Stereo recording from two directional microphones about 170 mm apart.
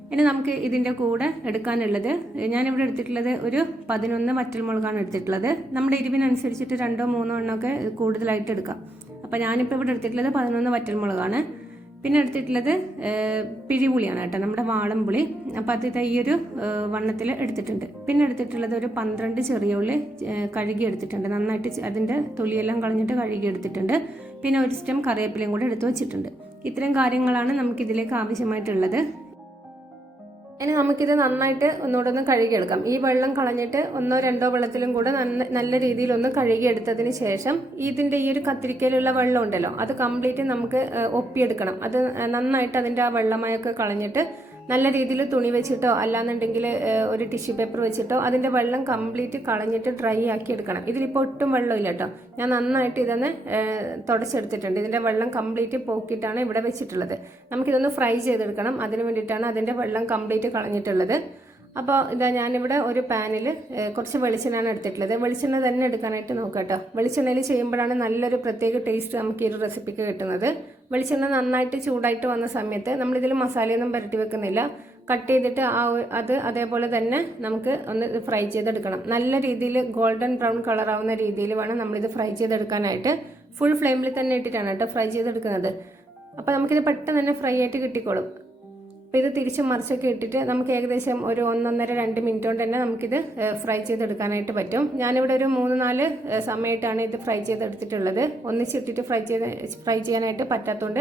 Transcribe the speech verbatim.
ഇനി നമുക്ക് ഇതിൻ്റെ കൂടെ എടുക്കാനുള്ളത്, ഞാനിവിടെ എടുത്തിട്ടുള്ളത് ഒരു പതിനൊന്ന് വറ്റൽമുളകാണ് എടുത്തിട്ടുള്ളത്. നമ്മുടെ എരിവിനനുസരിച്ചിട്ട് രണ്ടോ മൂന്നോ എണ്ണമൊക്കെ കൂടുതലായിട്ട് എടുക്കാം. അപ്പോൾ ഞാനിപ്പോൾ ഇവിടെ എടുത്തിട്ടുള്ളത് പതിനൊന്ന് വറ്റൽമുളകാണ്. പിന്നെ എടുത്തിട്ടുള്ളത് പിഴിപുളിയാണ് കേട്ടോ, നമ്മുടെ വാളംപുളി. അപ്പോൾ അത് ഈ ഒരു വണ്ണത്തിൽ എടുത്തിട്ടുണ്ട്. പിന്നെ എടുത്തിട്ടുള്ളത് ഒരു പന്ത്രണ്ട് ചെറിയ ഉള്ളി കഴുകി എടുത്തിട്ടുണ്ട്, നന്നായിട്ട് അതിൻ്റെ തൊലിയെല്ലാം കളഞ്ഞിട്ട് കഴുകി എടുത്തിട്ടുണ്ട്. പിന്നെ ഒരു സ്റ്റെം കറിവേപ്പിലയും കൂടെ എടുത്ത് വെച്ചിട്ടുണ്ട്. ഇത്രയും കാര്യങ്ങളാണ് നമുക്കിതിലേക്ക് ആവശ്യമായിട്ടുള്ളത്. ഇനി നമുക്കിത് നന്നായിട്ട് ഒന്നുകൂടെ ഒന്ന് കഴുകിയെടുക്കാം. ഈ വെള്ളം കളഞ്ഞിട്ട് ഒന്നോ രണ്ടോ വെള്ളത്തിലും കൂടെ നല്ല രീതിയിൽ ഒന്ന് കഴുകിയെടുത്തതിന് ശേഷം ഇതിൻ്റെ ഈ ഒരു കത്തിരിക്കയിലുള്ള വെള്ളം ഉണ്ടല്ലോ, അത് കംപ്ലീറ്റ് നമുക്ക് ഒപ്പിയെടുക്കണം. അത് നന്നായിട്ട് അതിൻ്റെ ആ വെള്ളമയൊക്കെ കളഞ്ഞിട്ട് നല്ല രീതിയിൽ തുണി വെച്ചിട്ടോ അല്ലാന്നുണ്ടെങ്കിൽ ഒരു ടിഷ്യൂ പേപ്പർ വെച്ചിട്ടോ അതിൻ്റെ വെള്ളം കംപ്ലീറ്റ് കളഞ്ഞിട്ട് ഡ്രൈ ആക്കി എടുക്കണം. ഇതിലിപ്പോൾ ഒട്ടും വെള്ളമില്ല കേട്ടോ. ഞാൻ നന്നായിട്ട് ഇതൊന്ന് തുടച്ചെടുത്തിട്ടുണ്ട്. ഇതിൻ്റെ വെള്ളം കംപ്ലീറ്റ് പോക്കിയിട്ടാണ് ഇവിടെ വെച്ചിട്ടുള്ളത്. നമുക്കിതൊന്ന് ഫ്രൈ ചെയ്തെടുക്കണം. അതിന് വേണ്ടിയിട്ടാണ് അതിൻ്റെ വെള്ളം കംപ്ലീറ്റ് കളഞ്ഞിട്ടുള്ളത്. അപ്പോൾ ഇതാ ഞാനിവിടെ ഒരു പാനിൽ കുറച്ച് വെളിച്ചെണ്ണയാണ് എടുത്തിട്ടുള്ളത്. വെളിച്ചെണ്ണ തന്നെ എടുക്കാനായിട്ട് നോക്കാം കേട്ടോ. വെളിച്ചെണ്ണയിൽ ചെയ്യുമ്പോഴാണ് നല്ലൊരു പ്രത്യേക ടേസ്റ്റ് നമുക്ക് ഈ ഒരു റെസിപ്പിക്ക് കിട്ടുന്നത്. വെളിച്ചെണ്ണ നന്നായിട്ട് ചൂടായിട്ട് വന്ന സമയത്ത് നമ്മളിതിൽ മസാലയൊന്നും പുരട്ടി വെക്കുന്നില്ല. കട്ട് ചെയ്തിട്ട് ആ അത് അതേപോലെ തന്നെ നമുക്ക് ഒന്ന് ഫ്രൈ ചെയ്തെടുക്കണം. നല്ല രീതിയിൽ ഗോൾഡൻ ബ്രൗൺ കളറാവുന്ന രീതിയിൽ വേണം നമ്മളിത് ഫ്രൈ ചെയ്തെടുക്കാനായിട്ട്. ഫുൾ ഫ്ലെയിമിൽ തന്നെ ഇട്ടിട്ടാണ് കേട്ടോ ഫ്രൈ ചെയ്തെടുക്കുന്നത്. അപ്പോൾ നമുക്കിത് പെട്ടെന്ന് തന്നെ ഫ്രൈ ആയിട്ട് കിട്ടിക്കോളും. അപ്പോൾ ഇത് തിരിച്ച് മറിച്ചൊക്കെ ഇട്ടിട്ട് നമുക്ക് ഏകദേശം ഒരു ഒന്നൊന്നര രണ്ട് മിനിറ്റ് കൊണ്ട് തന്നെ നമുക്കിത് ഫ്രൈ ചെയ്തെടുക്കാനായിട്ട് പറ്റും. ഞാനിവിടെ ഒരു മൂന്ന് നാല് സമയത്താണ് ഇത് ഫ്രൈ ചെയ്തെടുത്തിട്ടുള്ളത്. ഒന്നിച്ചിട്ടിട്ട് ഫ്രൈ ചെയ്ത് ഫ്രൈ ചെയ്യാനായിട്ട് പറ്റാത്തതുകൊണ്ട്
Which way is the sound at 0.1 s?
5° right (ahead or behind).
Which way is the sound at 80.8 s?
15° right (ahead or behind).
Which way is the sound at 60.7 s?
15° right (ahead or behind).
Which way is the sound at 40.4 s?
15° right (ahead or behind).